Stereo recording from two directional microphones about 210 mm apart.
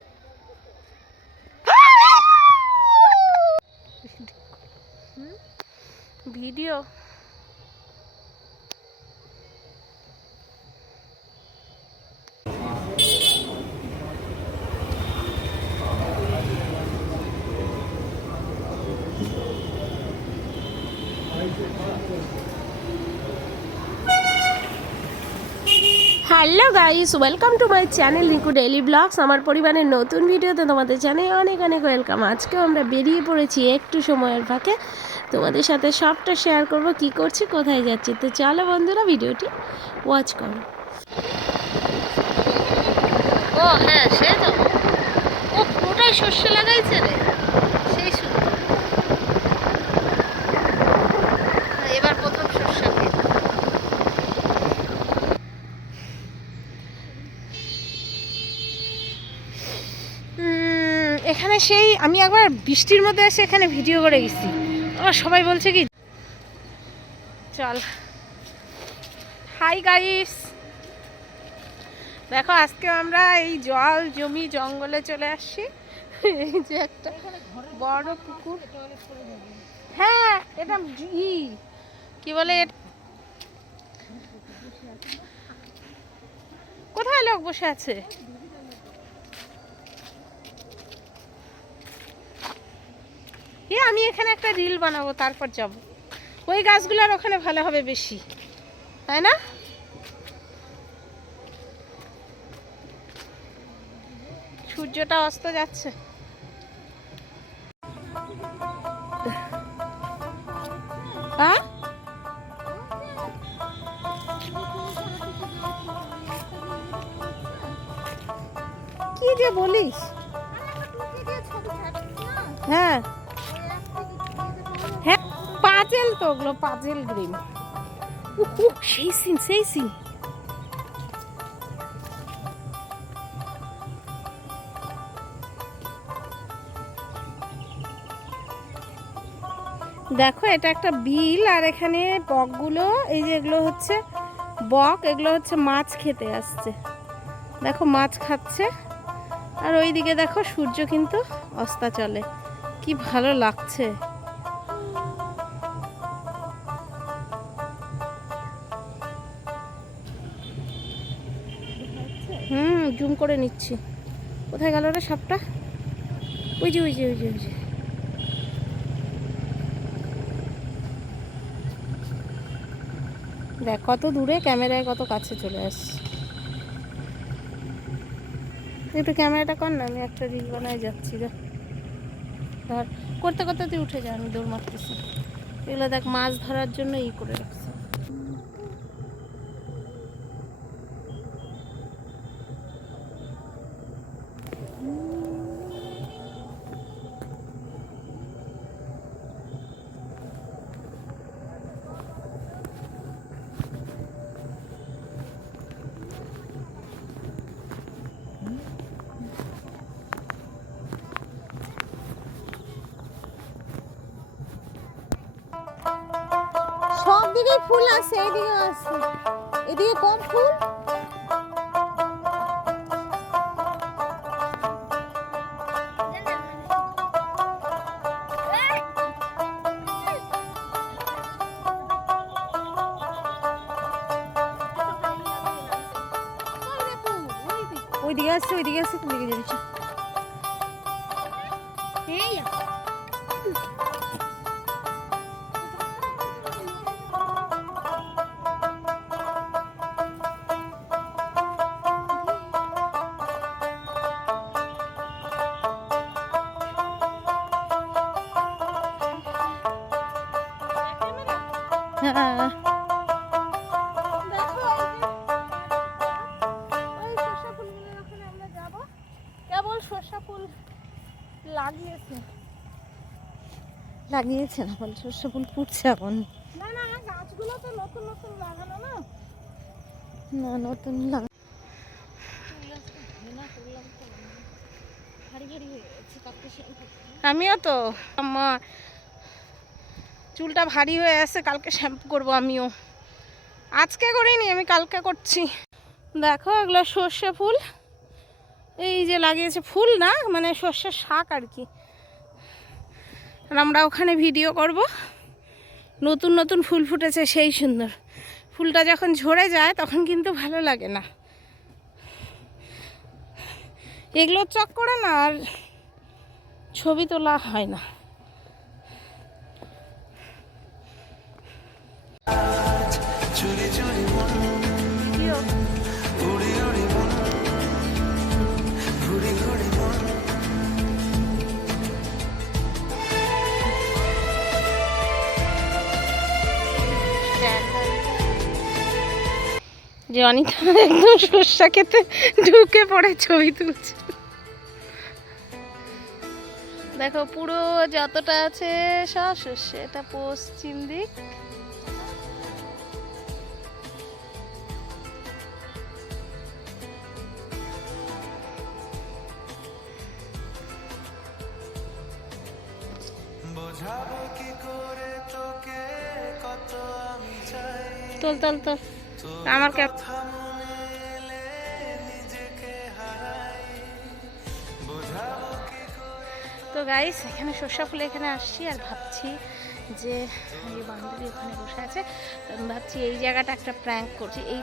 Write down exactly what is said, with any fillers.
Video hello guys, welcome to my channel Nico daily blogs. আমার পরিবারের নতুন ভিডিওতে তোমাদের জানাই অনেক অনেক ওয়েলকাম। আজকেও আমরা বেরিয়ে পড়েছি একটু সময়ের ফাঁকে, তোমাদের সাথে সবটা শেয়ার করব, কি করছি, কোথায় যাচ্ছি। তো চলো বন্ধুরা, ভিডিওটি ওয়াচ করো। ও হ্যাঁ, সে তো ও পুরোটাই শস্য লাগাইছে রে, সেই সুন্দর। এবার প্রথম শস্য এখানে, সেই আমি একবার বৃষ্টির মধ্যে এসে এখানে ভিডিও করে গেছি, আমার সবাই বলছে কি চল। হাই গাইস, দেখো আজকে আমরা এই জল জমি জঙ্গলে চলে আসছি। এই যে একটা বড় পুকুর, হ্যাঁ এটা ই কি বলে, কোথায় লোক বসে আছে? আমি এখানে একটা রিল বানাবো, তারপর যাব। ওই গাছগুলোর ওখানে ভালো হবে বেশি, তাই না? সূর্যটা অস্ত যাচ্ছে। হ্যাঁ কি যে বলিস, হ্যাঁ হ্যাঁ পাজেল তো ওগুলো, পাজেল গ্রিন। সেই সিন সেই সিন দেখো, এটা একটা বিল, আর এখানে বকগুলো, এই যে এগুলো হচ্ছে বক, এগুলো হচ্ছে মাছ খেতে আসছে। দেখো মাছ খাচ্ছে, আর ওইদিকে দেখো সূর্য কিন্তু অস্তাচলে, কি ভালো লাগছে। হুম জুম করে নিচ্ছি। কোথায় গেল রে সাপটা? ওই যে ওই যে ওই যে ওই যে দেখ কত দূরে, ক্যামেরায় কত কাছে চলে আসছে। একটু ক্যামেরাটা কর না, আমি একটা রিল বানায় যাচ্ছি। দেখ ধর, করতে করতে তুই উঠে যা, আমি দৌড় মারতেছি। এগুলো দেখ মাছ ধরার জন্য ই করে রাখছে। সব দিকে ফুল আছে, এদিকে আছে, এদিকে কম ফুল। ওইদিকে আসছে, ওইদিকে আসছে, তুমি দিকে যাচ্ছ। হ্যাঁ সরষা ফুল লাগিয়েছে, লাগিয়েছে না বল, সরষা ফুল ফুটছে এখন। না না গাছগুলো তো নতুন নতুন লাগানো না, না নতুন লাগা আমিও তো চুলটা ভারী হয়ে আছে, কালকে শ্যাম্পু করবো আমিও। আজকে করিনি, আমি কালকে করছি। দেখো এগুলো সর্ষে ফুল, এই যে লাগিয়েছে, ফুল না মানে সর্ষের শাক আর কি। আমরা ওখানে ভিডিও করব। নতুন নতুন ফুল ফুটেছে, সেই সুন্দর। ফুলটা যখন ঝরে যায় তখন কিন্তু ভালো লাগে না। এগুলো চক করে না আর ছবি তোলা হয় না। যে অনিতা একদম সর্ষা খেতে ঢুকে পড়ে ছবি তুলছে। দেখো পুরো যতটা আছে সব সর্ষে। এটা পশ্চিম দিক, তোল তোল তোল আমার কে তো গাইস, এখানে সর্ষা ফুলে এখানে আসছি আর ভাবছি যে এই বান্ধবী ওখানে বসে আছে, ভাবছি এই জায়গাটা একটা প্র্যাঙ্ক করছি। এই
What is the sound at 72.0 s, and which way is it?
Speech, 5° left (ahead or behind).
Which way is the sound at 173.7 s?
10° left (ahead or behind).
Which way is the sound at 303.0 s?
10° left (ahead or behind).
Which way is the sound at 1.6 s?
5° right (ahead or behind).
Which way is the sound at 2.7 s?
30° right (ahead or behind).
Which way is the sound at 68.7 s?
Centre (ahead or behind).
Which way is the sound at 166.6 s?
5° left (ahead or behind).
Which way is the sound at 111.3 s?
25° left (ahead or behind).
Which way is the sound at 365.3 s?
Centre (ahead or behind).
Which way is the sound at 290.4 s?
15° left (ahead or behind).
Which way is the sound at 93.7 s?
10° left (ahead or behind).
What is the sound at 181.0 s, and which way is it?
Vehicle, 10° left (ahead or behind).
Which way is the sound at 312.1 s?
25° left (ahead or behind).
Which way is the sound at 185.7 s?
10° left (ahead or behind).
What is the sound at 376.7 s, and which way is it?
A woman's voice, 10° left (ahead or behind).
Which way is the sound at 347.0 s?
10° left (ahead or behind).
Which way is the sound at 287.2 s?
10° left (ahead or behind).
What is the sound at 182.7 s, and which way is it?
Speech, 5° left (ahead or behind).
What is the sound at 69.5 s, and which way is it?
A woman's voice, 5° left (ahead or behind).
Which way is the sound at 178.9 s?
15° left (ahead or behind).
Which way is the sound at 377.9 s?
Centre (ahead or behind).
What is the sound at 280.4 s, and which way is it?
Speech, 20° left (ahead or behind).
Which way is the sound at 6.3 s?
10° left (ahead or behind).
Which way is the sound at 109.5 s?
Centre (ahead or behind).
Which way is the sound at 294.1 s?
20° left (ahead or behind).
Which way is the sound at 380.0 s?
15° left (ahead or behind).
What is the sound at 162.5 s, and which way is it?
Speech, 5° left (ahead or behind).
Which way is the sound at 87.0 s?
10° left (ahead or behind).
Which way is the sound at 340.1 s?
5° left (ahead or behind).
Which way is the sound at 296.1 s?
5° left (ahead or behind).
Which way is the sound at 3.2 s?
15° right (ahead or behind).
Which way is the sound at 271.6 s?
20° right (ahead or behind).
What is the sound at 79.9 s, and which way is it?
Speech, 15° right (ahead or behind).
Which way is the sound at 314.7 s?
15° left (ahead or behind).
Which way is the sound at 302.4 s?
20° left (ahead or behind).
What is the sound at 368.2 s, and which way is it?
A woman's voice, 30° left (ahead or behind).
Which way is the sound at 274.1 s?
15° left (ahead or behind).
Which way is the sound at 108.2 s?
Centre (ahead or behind).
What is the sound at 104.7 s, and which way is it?
A woman's voice, 10° left (ahead or behind).